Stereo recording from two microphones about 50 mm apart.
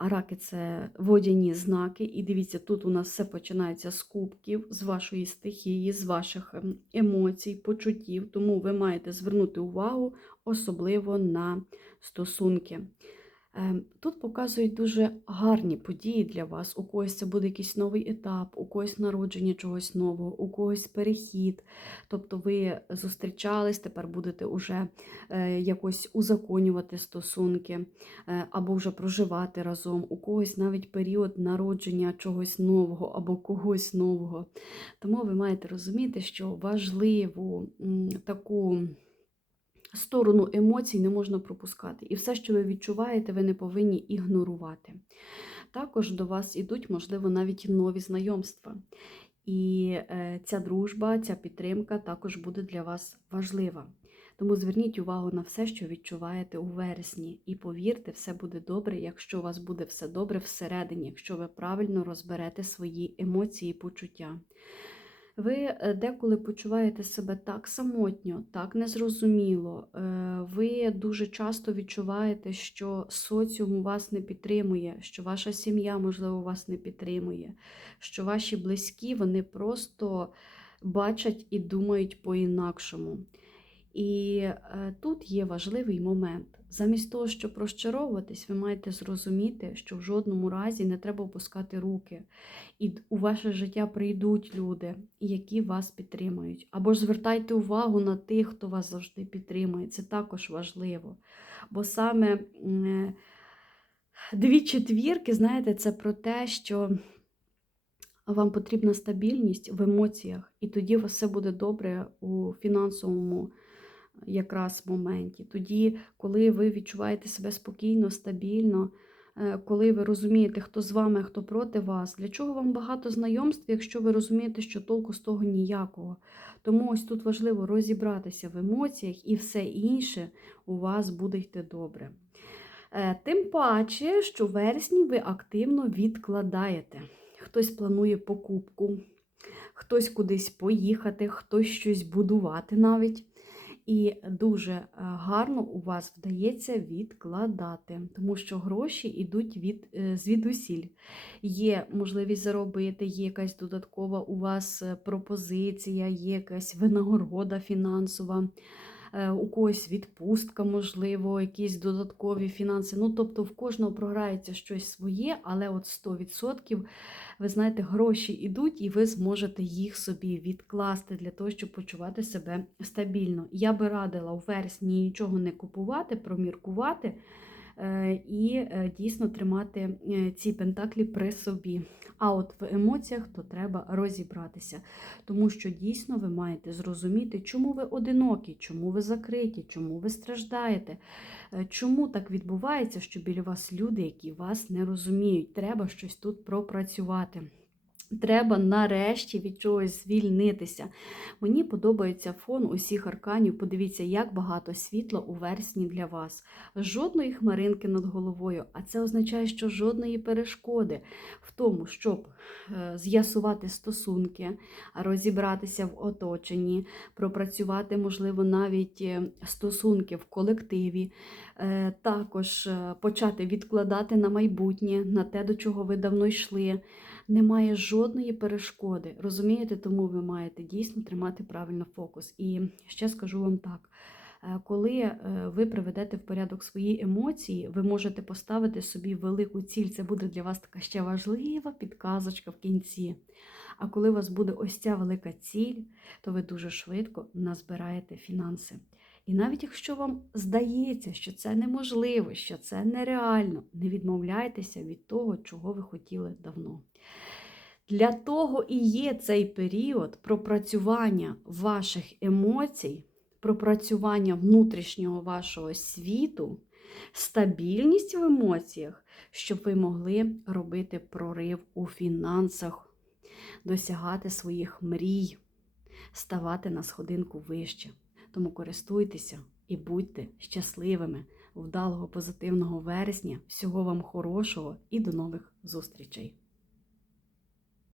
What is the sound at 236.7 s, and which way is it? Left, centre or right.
Speech, right.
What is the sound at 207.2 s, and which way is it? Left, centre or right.
Speech, right.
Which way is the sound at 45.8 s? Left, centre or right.
Right.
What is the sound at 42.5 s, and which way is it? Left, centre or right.
Speech, right.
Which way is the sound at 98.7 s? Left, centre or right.
Right.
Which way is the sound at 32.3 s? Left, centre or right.
Right.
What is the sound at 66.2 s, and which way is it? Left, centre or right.
Speech, right.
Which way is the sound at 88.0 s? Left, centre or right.
Centre.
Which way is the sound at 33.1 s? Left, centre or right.
Right.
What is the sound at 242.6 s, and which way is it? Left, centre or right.
Speech, right.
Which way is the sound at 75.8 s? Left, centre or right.
Right.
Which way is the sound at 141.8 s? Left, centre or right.
Right.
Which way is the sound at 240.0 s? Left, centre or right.
Right.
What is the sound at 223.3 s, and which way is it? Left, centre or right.
Speech, right.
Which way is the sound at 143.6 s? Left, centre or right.
Right.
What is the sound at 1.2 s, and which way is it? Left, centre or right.
Speech, centre.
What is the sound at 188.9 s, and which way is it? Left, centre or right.
Speech, right.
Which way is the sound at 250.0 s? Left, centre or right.
Right.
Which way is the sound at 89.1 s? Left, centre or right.
Right.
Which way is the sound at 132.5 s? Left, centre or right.
Right.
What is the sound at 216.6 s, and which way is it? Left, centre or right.
Speech, right.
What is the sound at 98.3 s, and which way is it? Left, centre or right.
A woman's voice, centre.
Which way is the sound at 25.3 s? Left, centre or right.
Right.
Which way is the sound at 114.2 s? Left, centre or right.
Right.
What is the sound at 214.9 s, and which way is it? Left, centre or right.
Speech, right.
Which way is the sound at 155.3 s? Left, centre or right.
Right.